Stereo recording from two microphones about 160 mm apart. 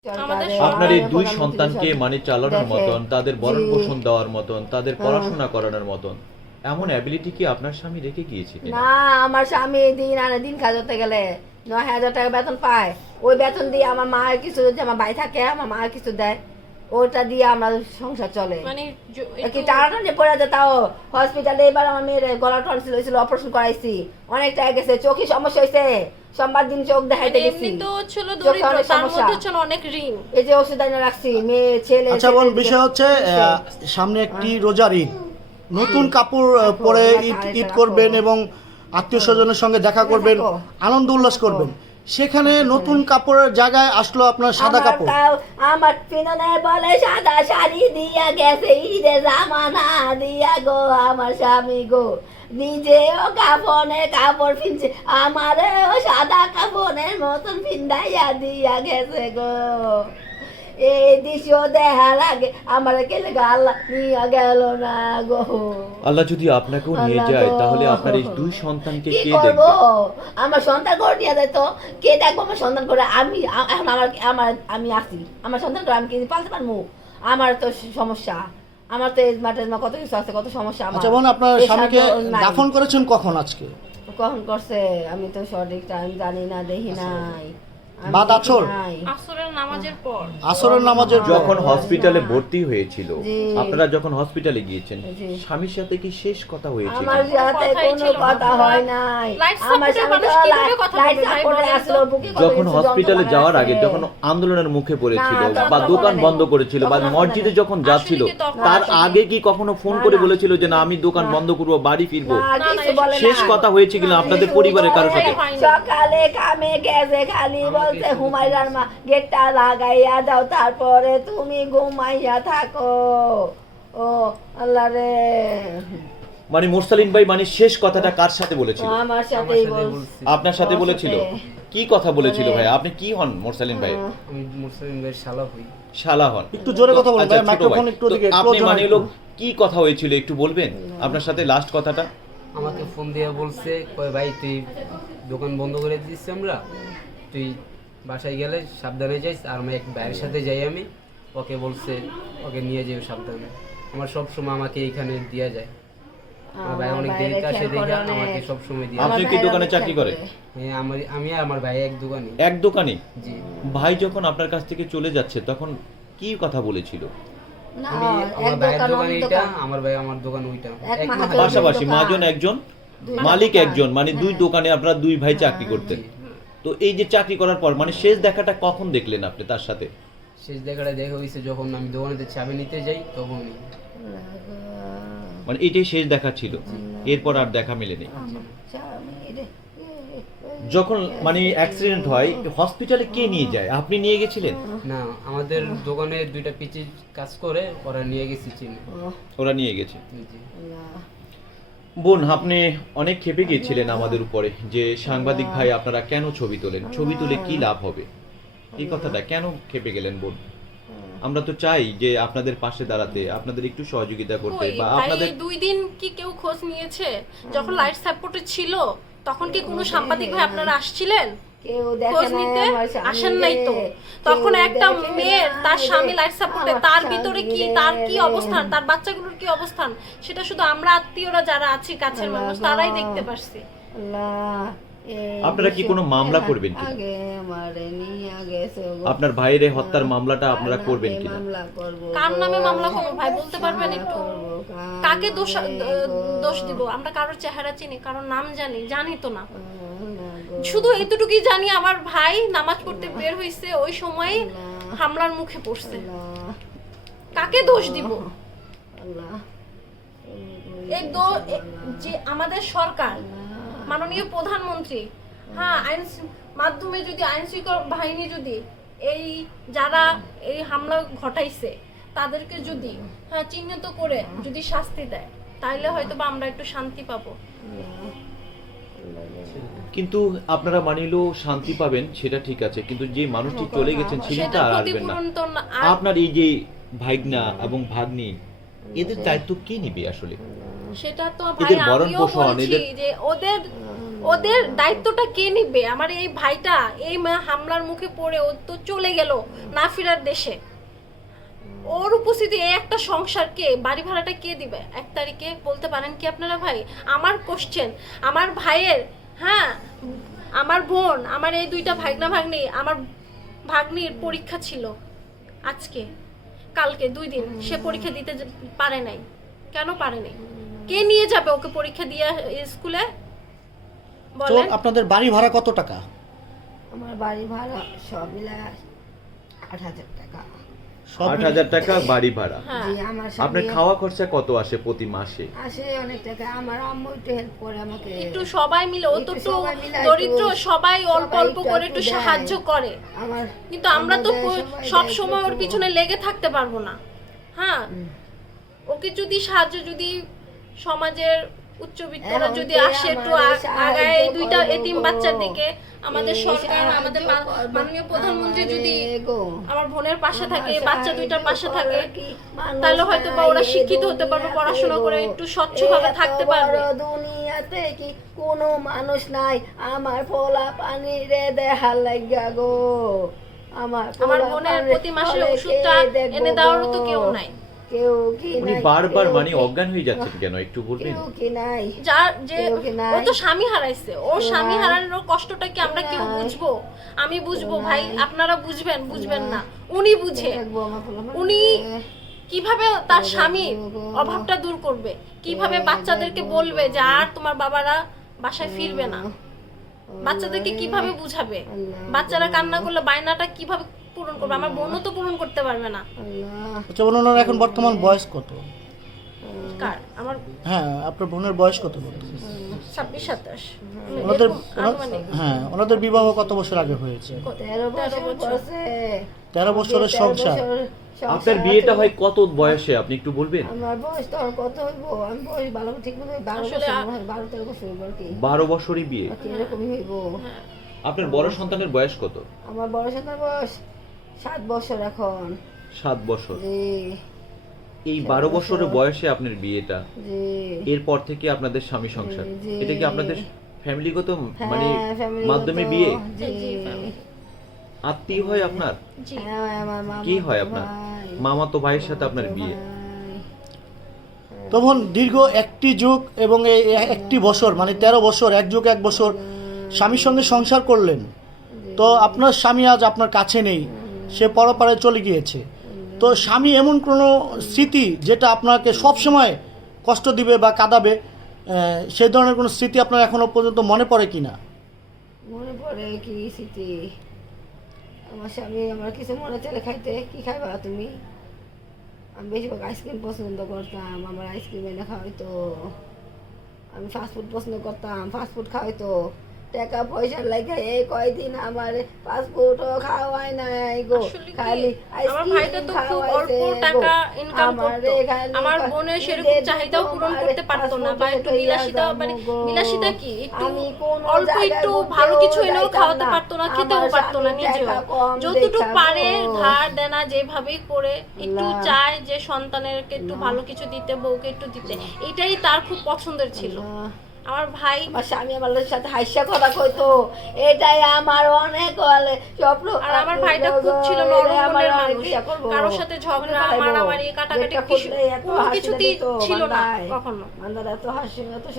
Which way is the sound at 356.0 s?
40° right (ahead or behind).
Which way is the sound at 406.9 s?
30° right (ahead or behind).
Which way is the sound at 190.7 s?
30° left (ahead or behind).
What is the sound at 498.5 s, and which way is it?
A woman's voice, 5° right (ahead or behind).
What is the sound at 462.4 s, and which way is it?
A man's voice, 25° right (ahead or behind).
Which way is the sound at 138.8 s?
30° left (ahead or behind).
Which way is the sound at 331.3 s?
20° left (ahead or behind).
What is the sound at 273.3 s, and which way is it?
A woman's voice, 25° right (ahead or behind).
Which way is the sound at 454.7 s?
25° right (ahead or behind).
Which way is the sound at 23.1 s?
15° left (ahead or behind).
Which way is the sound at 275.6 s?
Centre (ahead or behind).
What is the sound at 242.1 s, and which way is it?
A woman's voice, centre (ahead or behind).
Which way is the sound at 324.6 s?
40° right (ahead or behind).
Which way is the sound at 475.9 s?
15° left (ahead or behind).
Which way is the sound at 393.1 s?
Centre (ahead or behind).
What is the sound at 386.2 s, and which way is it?
Speech, 15° left (ahead or behind).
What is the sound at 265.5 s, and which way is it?
A woman's voice, 15° left (ahead or behind).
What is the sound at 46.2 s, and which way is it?
A child's voice, 10° left (ahead or behind).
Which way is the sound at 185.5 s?
40° left (ahead or behind).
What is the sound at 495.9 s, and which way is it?
A woman's voice, 20° left (ahead or behind).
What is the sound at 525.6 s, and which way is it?
A woman's voice, 5° right (ahead or behind).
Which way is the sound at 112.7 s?
10° right (ahead or behind).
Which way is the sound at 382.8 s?
20° left (ahead or behind).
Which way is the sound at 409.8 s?
5° right (ahead or behind).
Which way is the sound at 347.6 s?
Centre (ahead or behind).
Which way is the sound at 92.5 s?
20° left (ahead or behind).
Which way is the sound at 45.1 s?
15° left (ahead or behind).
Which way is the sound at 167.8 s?
25° left (ahead or behind).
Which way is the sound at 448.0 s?
30° left (ahead or behind).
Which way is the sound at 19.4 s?
15° left (ahead or behind).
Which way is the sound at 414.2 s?
30° right (ahead or behind).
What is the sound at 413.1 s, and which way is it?
A woman's voice, 5° left (ahead or behind).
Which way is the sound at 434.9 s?
25° left (ahead or behind).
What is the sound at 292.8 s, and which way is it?
A woman's voice, 5° left (ahead or behind).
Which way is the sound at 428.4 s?
35° left (ahead or behind).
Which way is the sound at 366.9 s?
15° left (ahead or behind).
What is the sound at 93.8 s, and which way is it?
Speech, 35° left (ahead or behind).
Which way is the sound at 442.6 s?
15° left (ahead or behind).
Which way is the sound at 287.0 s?
40° left (ahead or behind).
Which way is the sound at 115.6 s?
15° left (ahead or behind).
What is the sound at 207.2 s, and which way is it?
A man's voice, 40° left (ahead or behind).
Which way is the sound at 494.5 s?
20° left (ahead or behind).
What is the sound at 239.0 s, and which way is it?
A man's voice, 45° left (ahead or behind).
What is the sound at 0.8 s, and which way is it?
Speech, 35° left (ahead or behind).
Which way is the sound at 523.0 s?
5° right (ahead or behind).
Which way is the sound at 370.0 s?
10° left (ahead or behind).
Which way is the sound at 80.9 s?
30° right (ahead or behind).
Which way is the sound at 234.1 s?
15° left (ahead or behind).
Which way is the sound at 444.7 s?
20° left (ahead or behind).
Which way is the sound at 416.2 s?
30° right (ahead or behind).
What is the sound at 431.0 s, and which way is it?
Speech, 45° left (ahead or behind).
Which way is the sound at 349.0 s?
Centre (ahead or behind).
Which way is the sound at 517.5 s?
5° right (ahead or behind).